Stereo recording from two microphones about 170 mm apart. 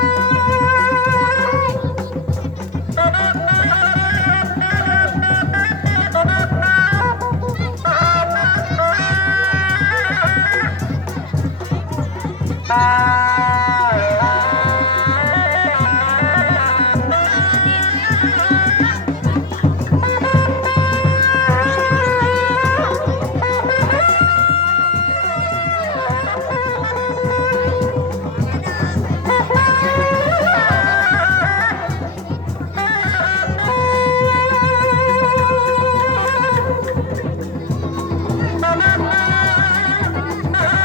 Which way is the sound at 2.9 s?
35° left (ahead or behind).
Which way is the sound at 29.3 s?
30° left (ahead or behind).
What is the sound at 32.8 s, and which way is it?
Music, 30° left (ahead or behind).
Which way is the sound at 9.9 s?
10° left (ahead or behind).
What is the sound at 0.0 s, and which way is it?
Music, 40° left (ahead or behind).